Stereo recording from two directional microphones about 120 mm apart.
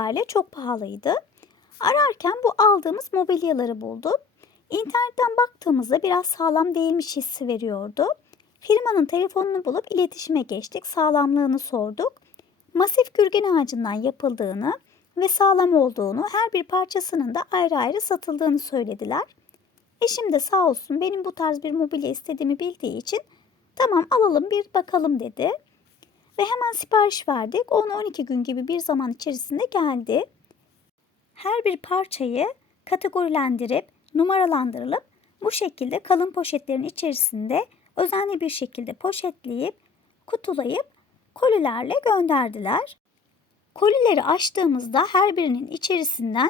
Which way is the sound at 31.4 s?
55° left (ahead or behind).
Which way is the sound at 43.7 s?
40° left (ahead or behind).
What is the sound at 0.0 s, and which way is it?
Speech, 30° left (ahead or behind).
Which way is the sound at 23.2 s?
35° left (ahead or behind).